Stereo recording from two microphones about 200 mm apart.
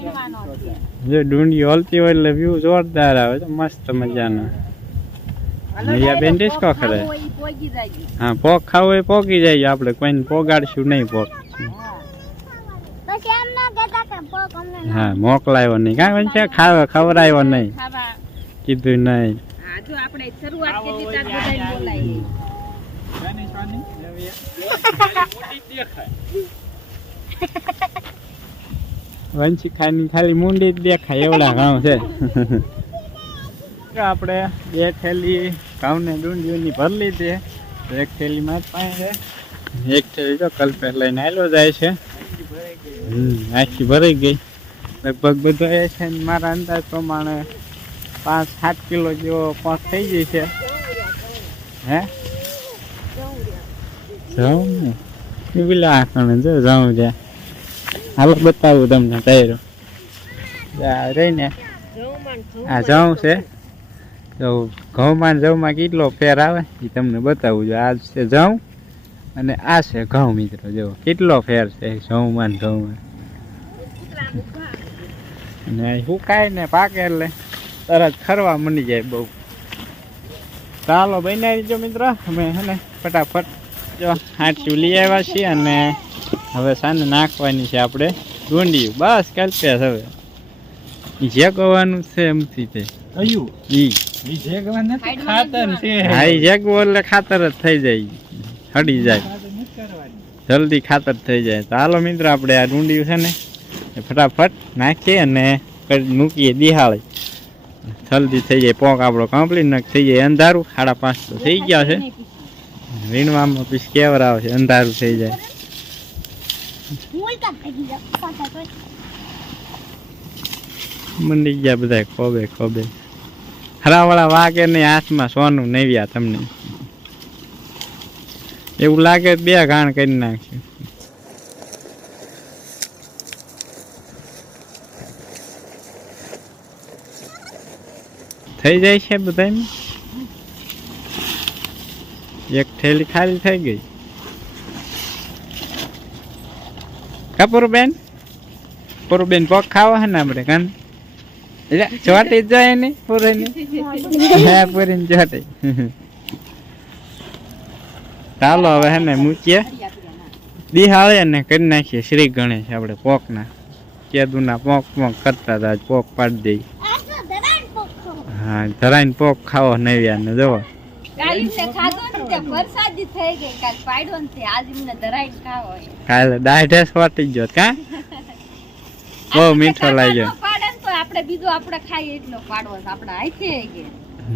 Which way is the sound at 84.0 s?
5° left (ahead or behind).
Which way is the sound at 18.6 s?
5° left (ahead or behind).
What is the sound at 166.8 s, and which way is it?
Children playing, 30° left (ahead or behind).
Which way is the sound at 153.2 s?
20° right (ahead or behind).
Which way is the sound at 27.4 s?
5° right (ahead or behind).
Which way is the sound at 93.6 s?
5° left (ahead or behind).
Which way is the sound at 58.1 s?
20° left (ahead or behind).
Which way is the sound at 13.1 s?
25° left (ahead or behind).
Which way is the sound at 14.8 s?
5° left (ahead or behind).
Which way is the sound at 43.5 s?
30° left (ahead or behind).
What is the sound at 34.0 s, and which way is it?
Speech, 10° right (ahead or behind).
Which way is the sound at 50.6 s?
50° left (ahead or behind).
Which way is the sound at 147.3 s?
5° right (ahead or behind).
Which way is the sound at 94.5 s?
10° right (ahead or behind).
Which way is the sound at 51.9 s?
10° right (ahead or behind).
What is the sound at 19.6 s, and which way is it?
Speech, 50° left (ahead or behind).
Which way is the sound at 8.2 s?
5° left (ahead or behind).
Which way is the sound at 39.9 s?
25° left (ahead or behind).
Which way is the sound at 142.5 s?
5° left (ahead or behind).